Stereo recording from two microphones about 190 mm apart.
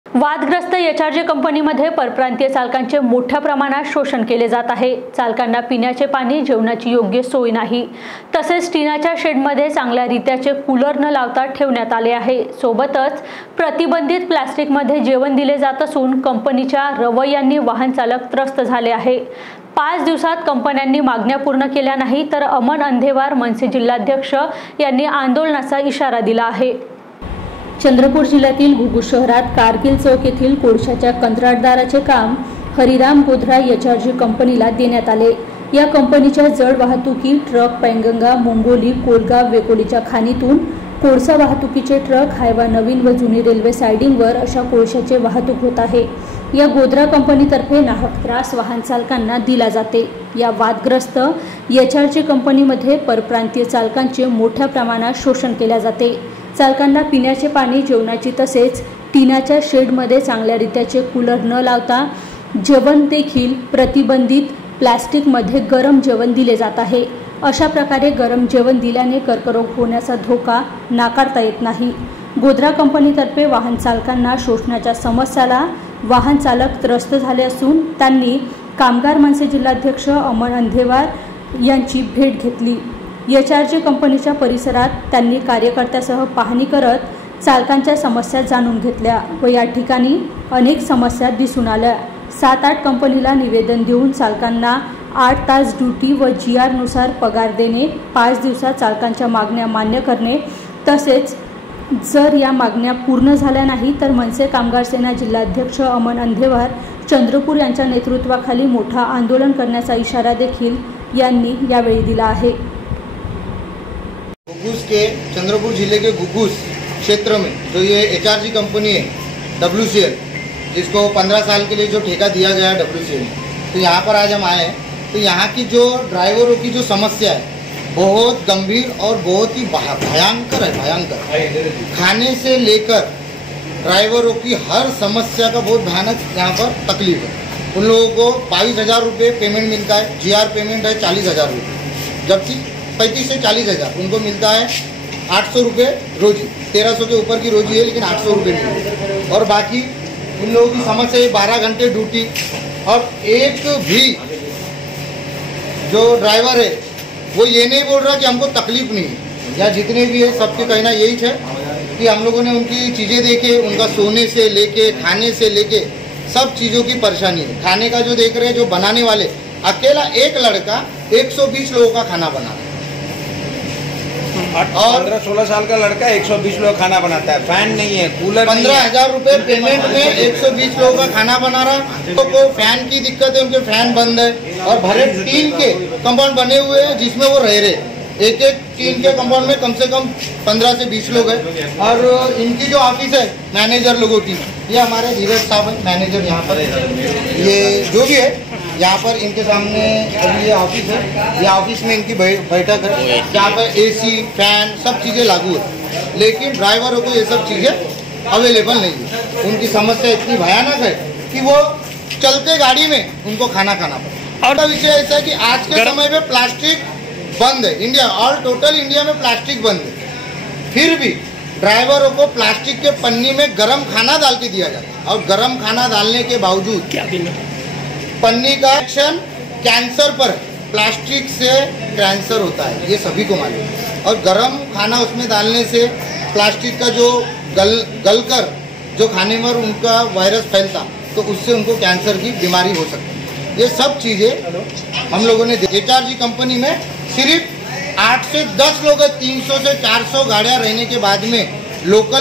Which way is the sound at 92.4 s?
15° left (ahead or behind).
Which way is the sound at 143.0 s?
30° right (ahead or behind).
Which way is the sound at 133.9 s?
30° right (ahead or behind).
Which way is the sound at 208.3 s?
25° right (ahead or behind).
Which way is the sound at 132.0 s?
25° right (ahead or behind).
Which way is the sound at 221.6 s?
Centre (ahead or behind).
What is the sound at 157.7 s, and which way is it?
A man's voice, 30° right (ahead or behind).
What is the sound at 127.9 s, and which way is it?
Speech, 30° right (ahead or behind).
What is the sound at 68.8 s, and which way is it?
A woman's voice, 15° left (ahead or behind).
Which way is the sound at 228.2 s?
Centre (ahead or behind).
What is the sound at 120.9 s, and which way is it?
Speech, 30° right (ahead or behind).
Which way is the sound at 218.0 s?
Centre (ahead or behind).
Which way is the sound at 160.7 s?
30° right (ahead or behind).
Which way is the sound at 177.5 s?
25° left (ahead or behind).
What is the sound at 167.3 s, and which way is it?
Speech, centre (ahead or behind).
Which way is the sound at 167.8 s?
25° right (ahead or behind).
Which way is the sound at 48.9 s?
15° left (ahead or behind).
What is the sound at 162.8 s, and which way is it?
A man's voice, 25° right (ahead or behind).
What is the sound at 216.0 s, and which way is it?
A man's voice, centre (ahead or behind).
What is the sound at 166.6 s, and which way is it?
A man's voice, 25° right (ahead or behind).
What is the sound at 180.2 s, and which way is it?
A man's voice, 30° right (ahead or behind).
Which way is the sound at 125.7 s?
25° right (ahead or behind).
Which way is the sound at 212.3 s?
25° right (ahead or behind).